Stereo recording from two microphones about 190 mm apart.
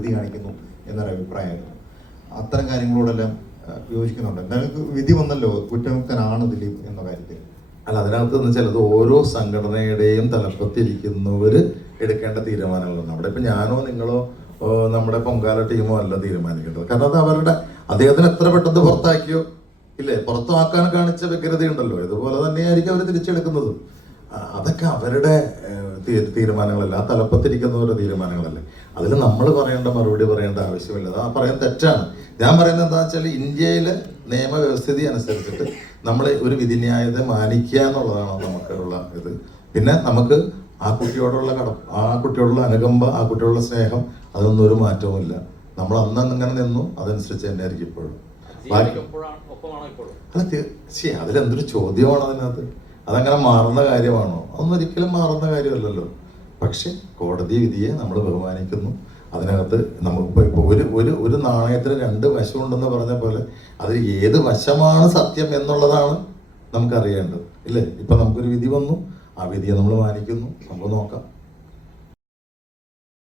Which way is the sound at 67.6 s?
15° left (ahead or behind).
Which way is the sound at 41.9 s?
15° left (ahead or behind).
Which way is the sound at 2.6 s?
20° left (ahead or behind).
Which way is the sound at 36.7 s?
15° left (ahead or behind).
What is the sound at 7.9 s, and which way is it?
A man's voice, 20° left (ahead or behind).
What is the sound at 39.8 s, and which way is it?
A man's voice, 20° left (ahead or behind).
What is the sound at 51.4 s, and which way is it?
A man's voice, 15° left (ahead or behind).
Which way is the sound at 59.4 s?
15° left (ahead or behind).